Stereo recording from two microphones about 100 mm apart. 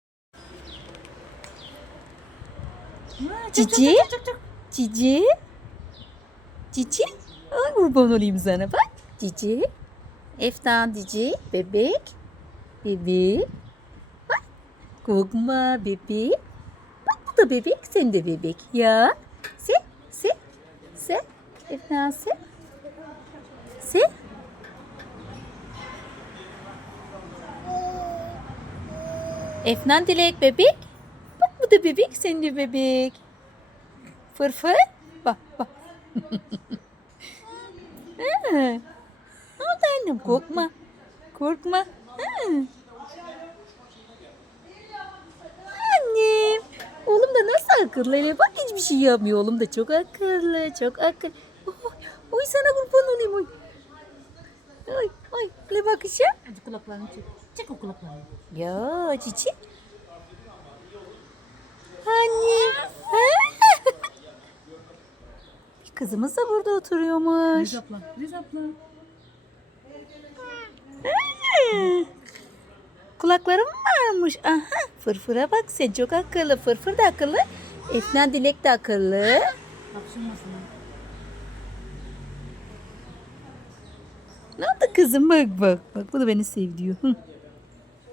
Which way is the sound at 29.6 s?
10° right (ahead or behind).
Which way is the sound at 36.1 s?
20° right (ahead or behind).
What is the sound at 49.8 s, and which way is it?
Speech, 50° right (ahead or behind).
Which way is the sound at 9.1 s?
25° right (ahead or behind).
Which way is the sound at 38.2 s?
15° right (ahead or behind).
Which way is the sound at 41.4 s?
15° right (ahead or behind).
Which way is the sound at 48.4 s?
30° right (ahead or behind).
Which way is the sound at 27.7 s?
15° right (ahead or behind).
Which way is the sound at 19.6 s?
20° right (ahead or behind).